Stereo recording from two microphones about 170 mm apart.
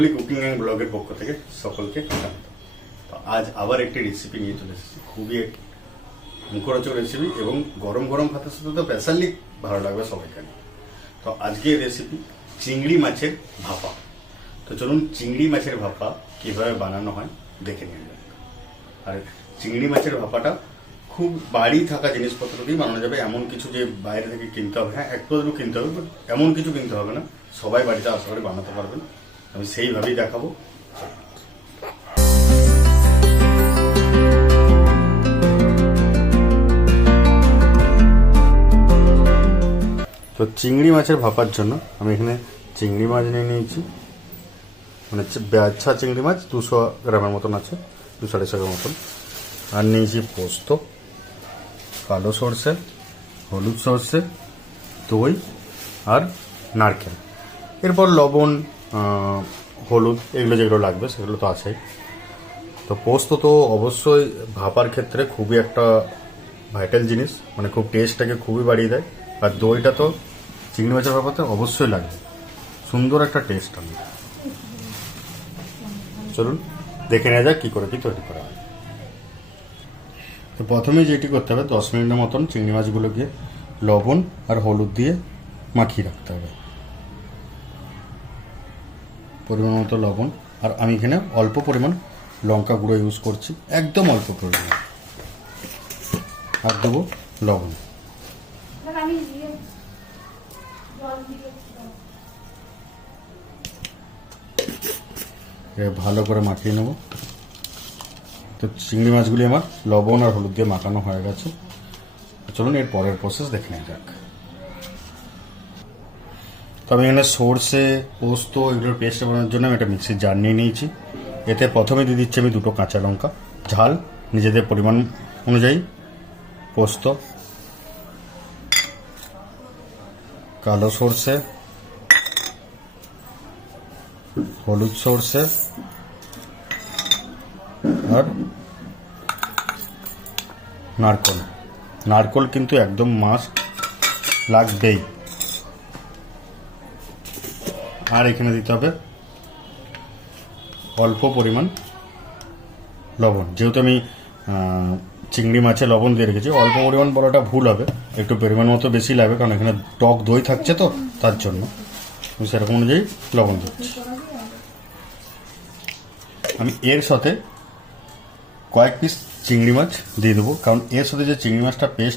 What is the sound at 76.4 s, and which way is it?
Speech, 15° left (ahead or behind).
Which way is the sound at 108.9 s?
40° right (ahead or behind).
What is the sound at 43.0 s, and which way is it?
Speech, 15° left (ahead or behind).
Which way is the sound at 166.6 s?
40° right (ahead or behind).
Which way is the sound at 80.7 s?
50° right (ahead or behind).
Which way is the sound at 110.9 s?
25° right (ahead or behind).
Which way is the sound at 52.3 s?
15° left (ahead or behind).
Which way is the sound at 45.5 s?
15° left (ahead or behind).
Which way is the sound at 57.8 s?
15° left (ahead or behind).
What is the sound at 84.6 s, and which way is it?
Speech, 35° right (ahead or behind).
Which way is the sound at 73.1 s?
15° left (ahead or behind).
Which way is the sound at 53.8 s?
15° left (ahead or behind).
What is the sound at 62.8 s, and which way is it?
Speech, 15° left (ahead or behind).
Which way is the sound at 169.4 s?
40° right (ahead or behind).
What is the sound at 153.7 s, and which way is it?
Speech, 45° right (ahead or behind).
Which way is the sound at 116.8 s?
40° right (ahead or behind).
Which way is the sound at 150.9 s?
55° right (ahead or behind).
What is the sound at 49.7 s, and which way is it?
Speech, 15° left (ahead or behind).